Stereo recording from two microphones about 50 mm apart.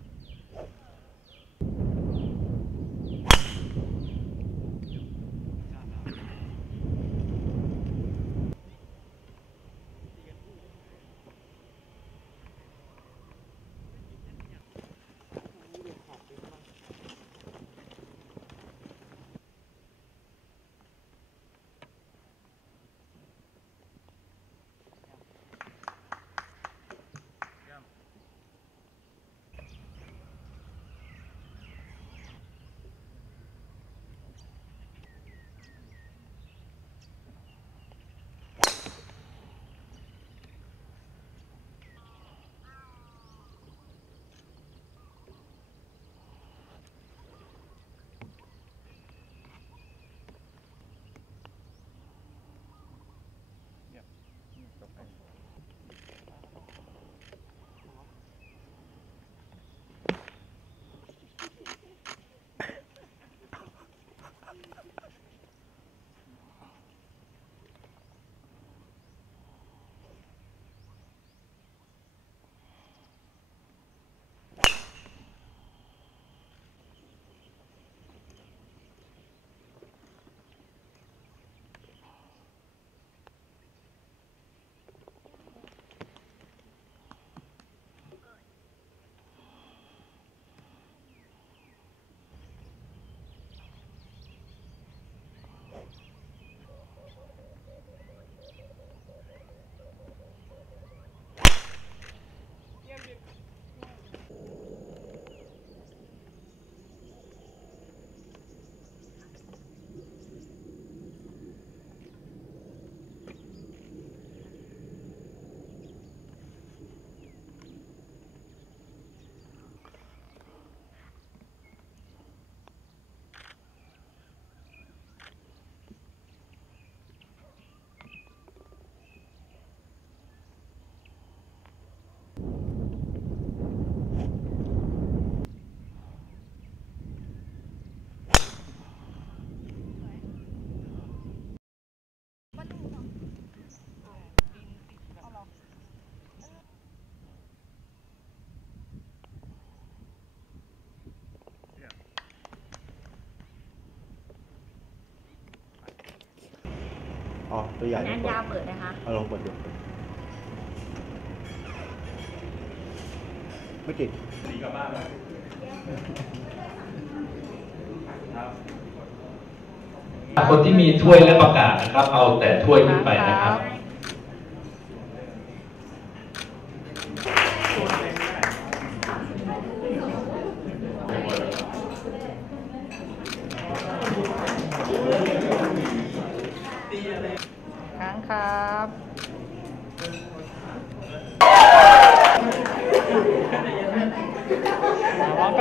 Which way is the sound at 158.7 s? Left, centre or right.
Centre.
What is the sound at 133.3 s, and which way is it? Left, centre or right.
Wind noise, right.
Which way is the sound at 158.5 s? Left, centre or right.
Right.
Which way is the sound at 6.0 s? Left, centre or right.
Right.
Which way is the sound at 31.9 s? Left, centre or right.
Right.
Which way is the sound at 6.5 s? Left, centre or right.
Centre.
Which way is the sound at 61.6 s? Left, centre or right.
Right.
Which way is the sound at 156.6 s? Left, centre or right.
Centre.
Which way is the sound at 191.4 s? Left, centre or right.
Centre.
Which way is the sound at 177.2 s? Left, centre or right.
Centre.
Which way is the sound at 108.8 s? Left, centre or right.
Centre.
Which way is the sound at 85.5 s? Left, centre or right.
Centre.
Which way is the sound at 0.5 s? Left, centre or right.
Centre.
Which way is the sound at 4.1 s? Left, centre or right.
Centre.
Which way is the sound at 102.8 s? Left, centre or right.
Centre.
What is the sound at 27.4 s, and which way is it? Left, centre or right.
Finger snapping, centre.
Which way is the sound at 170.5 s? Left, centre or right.
Centre.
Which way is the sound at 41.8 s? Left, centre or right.
Centre.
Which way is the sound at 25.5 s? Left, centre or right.
Centre.